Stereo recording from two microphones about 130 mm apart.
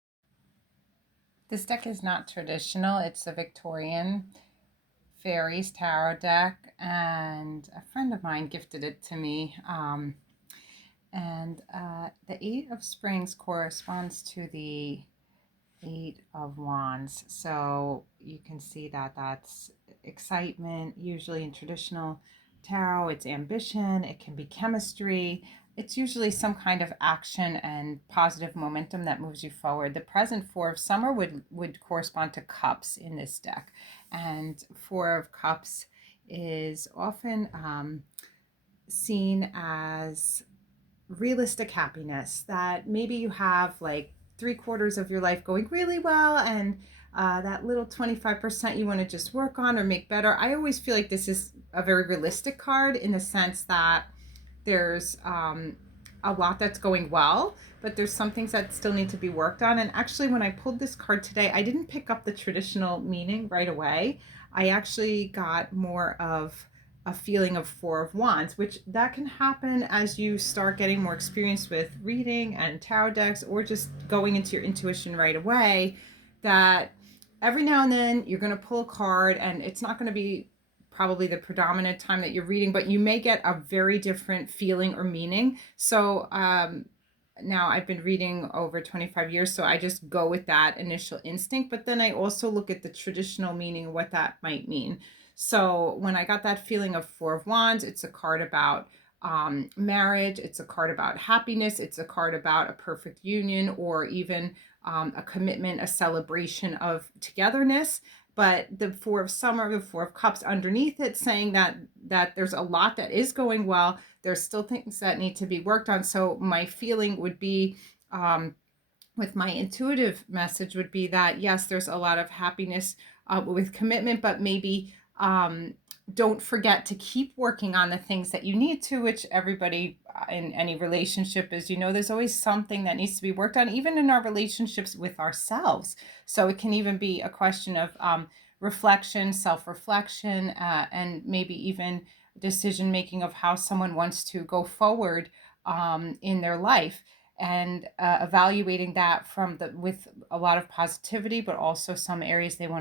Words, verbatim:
This deck is not traditional. It's a Victorian Fairies Tarot deck, and a friend of mine gifted it to me. Um, and uh, the Eight of Springs corresponds to the Eight of Wands. So you can see that that's excitement. Usually in traditional tarot, it's ambition. It can be chemistry. It's usually some kind of action and positive momentum that moves you forward. The present Four of Summer would, would correspond to Cups in this deck. And Four of Cups is often um, seen as realistic happiness, that maybe you have like three quarters of your life going really well, and uh, that little twenty-five percent you want to just work on or make better. I always feel like this is a very realistic card in the sense that there's um, a lot that's going well, but there's some things that still need to be worked on. And actually, when I pulled this card today, I didn't pick up the traditional meaning right away. I actually got more of a feeling of Four of Wands, which that can happen as you start getting more experience with reading and tarot decks, or just going into your intuition right away, that every now and then you're going to pull a card, and it's not going to be probably the predominant time that you're reading, but you may get a very different feeling or meaning. So um, now I've been reading over twenty-five years, so I just go with that initial instinct, but then I also look at the traditional meaning of what that might mean. So when I got that feeling of Four of Wands, it's a card about um, marriage. It's a card about happiness. It's a card about a perfect union, or even um, a commitment, a celebration of togetherness. But the Four of Summer, the Four of Cups underneath it, saying that that there's a lot that is going well. There's still things that need to be worked on. So my feeling would be, um, with my intuitive message would be that, yes, there's a lot of happiness uh, with commitment, but maybe um, don't forget to keep working on the things that you need to, which everybody in any relationship is, you know, there's always something that needs to be worked on, even in our relationships with ourselves. So it can even be a question of um, reflection, self-reflection, uh, and maybe even decision-making of how someone wants to go forward um, in their life, and uh, evaluating that from the with a lot of positivity, but also some areas they want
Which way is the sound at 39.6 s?
50° right (ahead or behind).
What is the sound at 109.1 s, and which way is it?
Speech, 30° right (ahead or behind).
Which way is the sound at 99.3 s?
45° right (ahead or behind).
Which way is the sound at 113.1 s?
35° right (ahead or behind).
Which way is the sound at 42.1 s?
30° right (ahead or behind).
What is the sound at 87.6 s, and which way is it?
Speech, 40° right (ahead or behind).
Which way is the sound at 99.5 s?
30° right (ahead or behind).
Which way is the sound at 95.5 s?
30° right (ahead or behind).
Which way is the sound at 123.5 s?
35° right (ahead or behind).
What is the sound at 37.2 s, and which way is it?
Speech, 35° right (ahead or behind).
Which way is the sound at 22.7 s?
35° right (ahead or behind).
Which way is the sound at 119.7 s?
35° right (ahead or behind).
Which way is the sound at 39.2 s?
25° right (ahead or behind).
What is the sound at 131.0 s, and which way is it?
Speech, 40° right (ahead or behind).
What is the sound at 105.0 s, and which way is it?
Speech, 40° right (ahead or behind).